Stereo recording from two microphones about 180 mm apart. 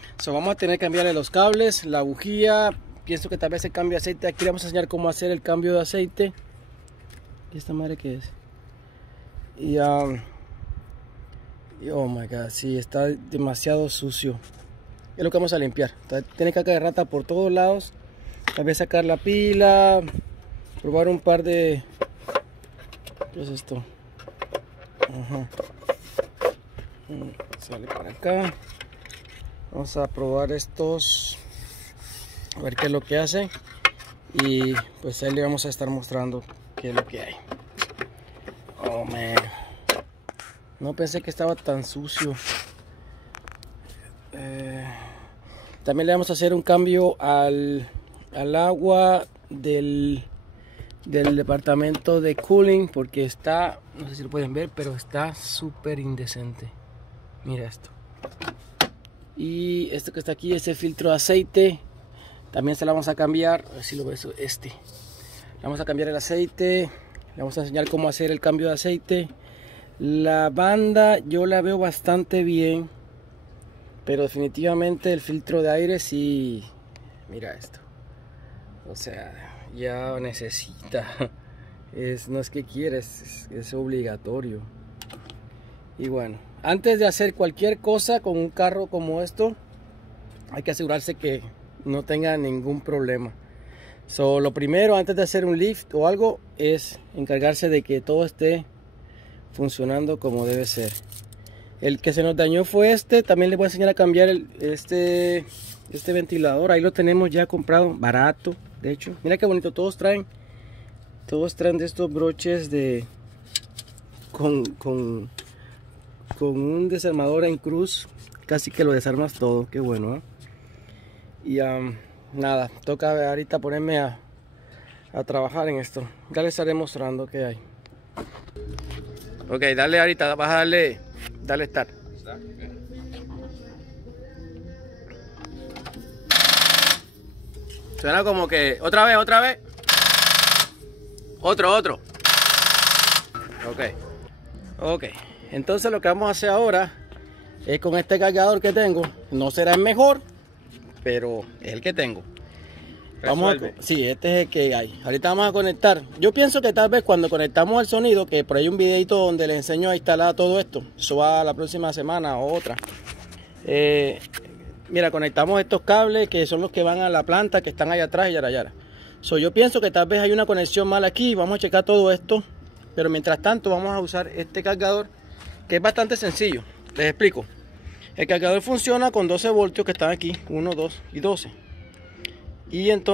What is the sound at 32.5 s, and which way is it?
Speech, 25° right (ahead or behind).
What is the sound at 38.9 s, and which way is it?
Speech, 5° right (ahead or behind).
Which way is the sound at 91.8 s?
20° right (ahead or behind).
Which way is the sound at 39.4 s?
30° right (ahead or behind).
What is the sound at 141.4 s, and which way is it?
Speech, centre (ahead or behind).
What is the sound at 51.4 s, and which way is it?
Speech, 50° right (ahead or behind).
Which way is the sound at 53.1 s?
25° right (ahead or behind).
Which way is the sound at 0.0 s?
15° right (ahead or behind).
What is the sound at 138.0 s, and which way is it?
Speech, 15° right (ahead or behind).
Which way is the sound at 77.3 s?
10° right (ahead or behind).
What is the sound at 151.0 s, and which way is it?
Speech, 10° right (ahead or behind).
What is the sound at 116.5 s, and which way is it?
Speech, 40° right (ahead or behind).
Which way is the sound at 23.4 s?
45° right (ahead or behind).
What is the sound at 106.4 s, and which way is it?
Speech, 80° right.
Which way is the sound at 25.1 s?
30° right (ahead or behind).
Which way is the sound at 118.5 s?
90° right.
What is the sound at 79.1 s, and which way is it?
Speech, 5° right (ahead or behind).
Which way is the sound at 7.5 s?
40° right (ahead or behind).